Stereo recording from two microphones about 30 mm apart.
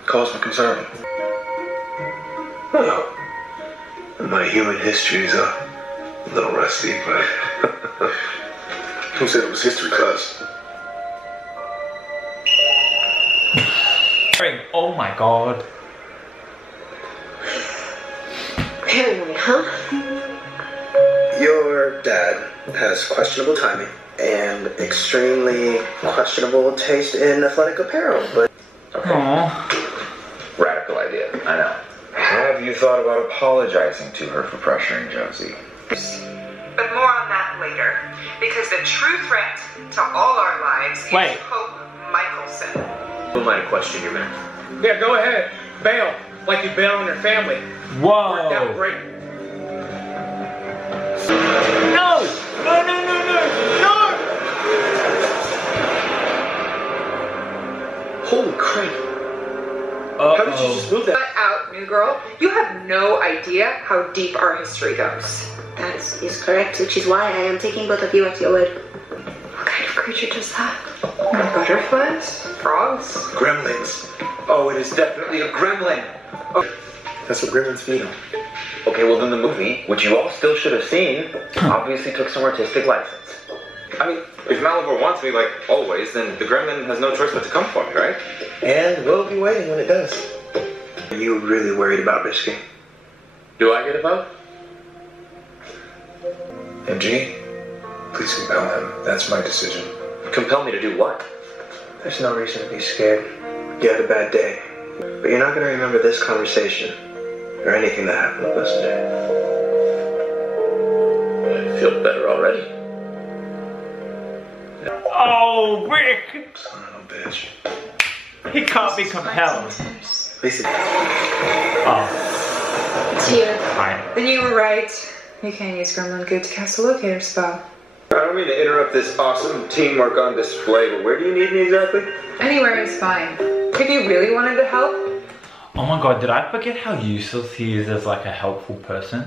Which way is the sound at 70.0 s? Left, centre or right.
Right.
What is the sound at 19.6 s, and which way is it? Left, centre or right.
Music, right.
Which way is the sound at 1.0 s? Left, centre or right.
Right.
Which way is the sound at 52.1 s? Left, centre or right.
Right.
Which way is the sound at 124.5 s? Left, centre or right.
Right.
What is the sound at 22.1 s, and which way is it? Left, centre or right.
A man's voice, centre.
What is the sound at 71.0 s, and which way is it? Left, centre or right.
Music, right.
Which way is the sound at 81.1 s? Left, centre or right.
Centre.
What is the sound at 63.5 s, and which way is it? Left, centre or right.
Speech, right.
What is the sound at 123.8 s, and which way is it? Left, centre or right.
A woman's voice, centre.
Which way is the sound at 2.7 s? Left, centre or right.
Right.